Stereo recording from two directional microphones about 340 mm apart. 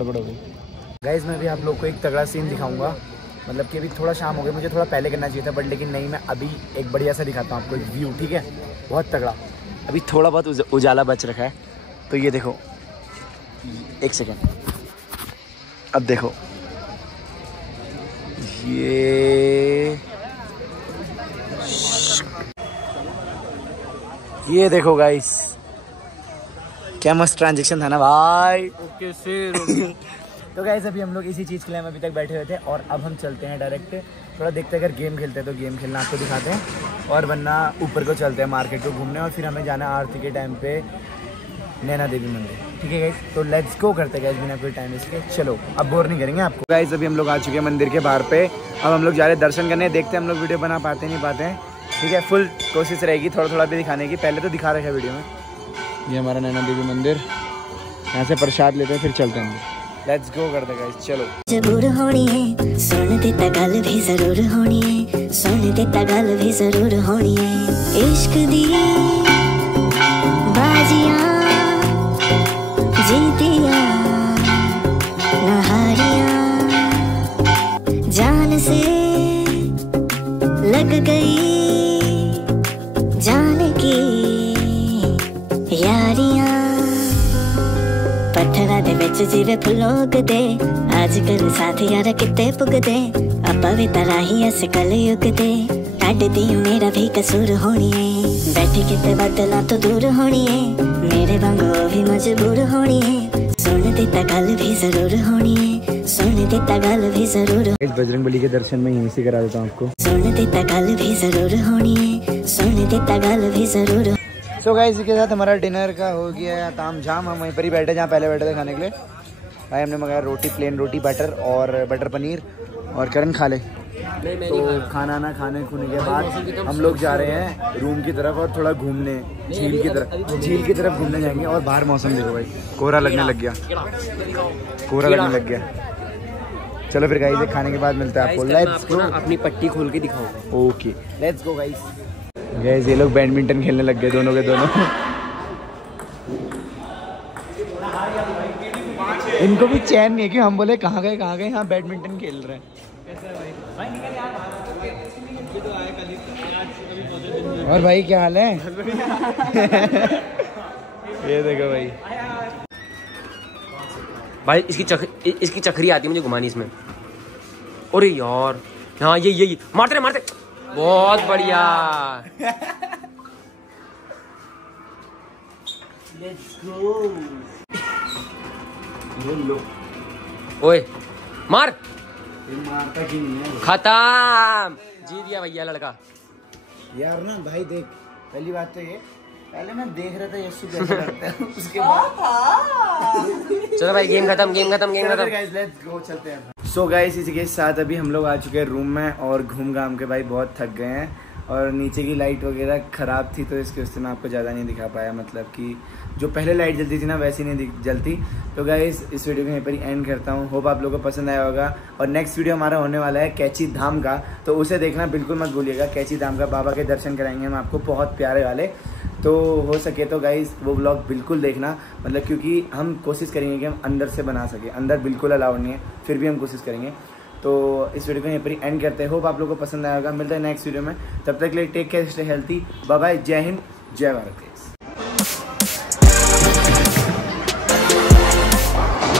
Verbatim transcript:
Guys मैं भी आप लोग को एक तगड़ा सीन दिखाऊंगा, मतलब कि अभी थोड़ा शाम हो गया, मुझे थोड़ा पहले करना चाहिए था बट लेकिन नहीं, मैं अभी एक बढ़िया सा दिखाता हूँ आपको एक व्यू, ठीक है, बहुत तगड़ा। अभी थोड़ा बहुत उज, उजाला बच रखा है, तो ये देखो, एक सेकेंड, अब देखो ये ये देखो गाइस, क्या मस्त ट्रांजेक्शन था ना भाई। Okay sir. तो गाइस अभी हम लोग इसी चीज़ के लिए हम अभी तक बैठे हुए थे और अब हम चलते हैं डायरेक्ट, थोड़ा देखते हैं अगर गेम खेलते हैं तो गेम खेलना आपको दिखाते हैं, और वरना ऊपर को चलते हैं मार्केट को घूमने, और फिर हमें जाना है आरती के टाइम पे नैना देवी मंदिर, ठीक है गाइस। तो लेट्स गो करते हैं गाइस बिना कोई टाइम इसके, चलो अब बोर नहीं करेंगे आपको। गाइस अभी हम लोग आ चुके हैं मंदिर के बाहर पे, अब हम लोग जा रहे हैं दर्शन करने, देखते हैं हम लोग वीडियो बना पाते नहीं पाते हैं, ठीक है, फुल कोशिश रहेगी थोड़ा थोड़ा भी दिखाने की, पहले तो दिखा रखा है वीडियो में। ये हमारा नैना देवी मंदिर, यहाँ से प्रसाद लेते हैं फिर चलते हैं, लेट्स गो करते गाइस, चलो। जरूर होनी है सुन देता गल भी जरूर होनी है, सुन देता गल भी जरूर होनी है, इश्क दी बाजियां जीतियां नहारियां जान से लग गई जान की यारियां, पत्थरा दे विच जिवे फुल्ल उगदे, अजकल साथ यार किते पुगदे, अप्पा भी तराही अस कलयुग दे, कड्डदी मेरा भी कसूर होनी है, बैठे किते बदला तो दूर होनी है, मेरे वांगू भी मजबूर होनी है, सुन देता गल भी जरूर होनी है, सुन देता गल भी जरूर। इस बजरंगबली के दर्शन में यहीं से करा देता हूँ आपको, सुन देता गल भी जरूर होनी है, सुन देता गल भी जरूर। सो गाइस इसके साथ हमारा डिनर का हो गया है ताम झाम, हम वहीं पर ही बैठे जहाँ पहले बैठे थे खाने के लिए। भाई हमने मंगाया रोटी, प्लेन रोटी, बटर और बटर पनीर, और करण खा ले। तो खाना ना खाने खुने के बाद हम लोग जा रहे हैं रूम की तरफ और थोड़ा घूमने, झील की तरफ झील की तरफ घूमने जाएंगे। और बाहर मौसम देखो भाई, कोहरा लगने लग गया, कोहरा लगने लग गया। चलो फिर गाइस खाने के बाद मिलता है आपको, लेट्स गो। अपनी पट्टी खोल के दिखाओ। Okay let's go guys. Guys ये लोग बैडमिंटन खेलने लग गए दोनों के दोनों। इनको भी चैन नहीं है कि हम बोले कहाँ गए कहाँ गए, यहाँ बैडमिंटन खेल रहे हैं। और भाई क्या हाल है? ये देखो भाई, भाई इसकी चख, इसकी चखरी आती है मुझे घुमानी इसमें। अरे यार हाँ ये ये मारते रहे मारते, बहुत बढ़िया। Let's go. लो ओए मार, मारता क्यों नहीं है? खत्म, जीत गया भैया लड़का। यार ना भाई देख, पहली बात तो ये, पहले मैं देख रहा था यस्सु कैसे करता है, उसके बाद चलो भाई गेम खत्म, गेम खत्म, गेम खत्म। गाइस लेट्स गो, चलते हैं। सो गाइस इसी के साथ अभी हम लोग आ चुके हैं रूम में और घूम घाम के भाई बहुत थक गए हैं, और नीचे की लाइट वगैरह ख़राब थी तो इसके उससे मैं आपको ज़्यादा नहीं दिखा पाया, मतलब कि जो पहले लाइट जलती थी ना वैसी नहीं जलती। तो गाइस इस वीडियो को यहीं पर ही एंड करता हूँ, होप आप लोगों को पसंद आया होगा। और नेक्स्ट वीडियो हमारा होने वाला है कैची धाम का, तो उसे देखना बिल्कुल मत भूलिएगा। कैची धाम का बाबा के दर्शन कराएंगे हम आपको, बहुत प्यारे वाले। तो हो सके तो गाइस वो व्लॉग बिल्कुल देखना, मतलब क्योंकि हम कोशिश करेंगे कि हम अंदर से बना सके, अंदर बिल्कुल अलाउड नहीं है, फिर भी हम कोशिश करेंगे। तो इस वीडियो को यहीं पर ही एंड करते हैं, होप आप लोगों को पसंद आएगा। मिलता है नेक्स्ट वीडियो में, तब तक के लिए take care, stay healthy, bye bye, जय हिंद, जय भारत।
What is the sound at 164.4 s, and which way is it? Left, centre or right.
Speech, centre.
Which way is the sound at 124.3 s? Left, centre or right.
Centre.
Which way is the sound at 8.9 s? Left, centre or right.
Centre.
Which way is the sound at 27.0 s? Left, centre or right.
Centre.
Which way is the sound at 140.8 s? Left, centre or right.
Centre.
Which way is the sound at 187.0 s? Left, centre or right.
Right.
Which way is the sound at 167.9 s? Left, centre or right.
Centre.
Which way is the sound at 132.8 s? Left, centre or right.
Centre.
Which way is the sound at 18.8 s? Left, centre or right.
Centre.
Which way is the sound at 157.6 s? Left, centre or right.
Right.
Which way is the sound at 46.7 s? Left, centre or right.
Centre.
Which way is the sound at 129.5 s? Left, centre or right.
Centre.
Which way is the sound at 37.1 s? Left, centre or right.
Centre.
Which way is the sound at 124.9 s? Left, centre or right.
Centre.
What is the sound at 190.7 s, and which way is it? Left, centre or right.
Speech, centre.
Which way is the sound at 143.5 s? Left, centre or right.
Centre.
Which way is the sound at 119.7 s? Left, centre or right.
Centre.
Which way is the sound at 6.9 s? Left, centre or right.
Centre.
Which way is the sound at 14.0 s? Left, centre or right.
Centre.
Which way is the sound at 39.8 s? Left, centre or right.
Centre.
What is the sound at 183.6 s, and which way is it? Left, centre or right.
Speech, centre.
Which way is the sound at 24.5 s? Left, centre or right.
Centre.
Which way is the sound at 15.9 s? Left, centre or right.
Centre.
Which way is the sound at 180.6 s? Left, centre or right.
Centre.